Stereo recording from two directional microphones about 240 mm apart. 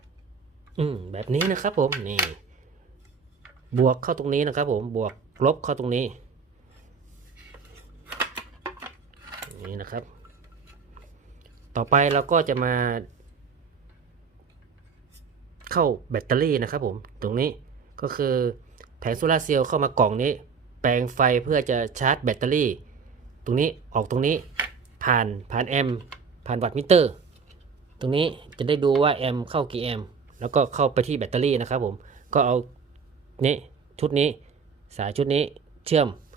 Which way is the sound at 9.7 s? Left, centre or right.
Right.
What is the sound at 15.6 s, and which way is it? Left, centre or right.
Speech, right.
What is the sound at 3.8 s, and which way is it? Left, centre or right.
Speech, right.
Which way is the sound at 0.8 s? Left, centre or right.
Right.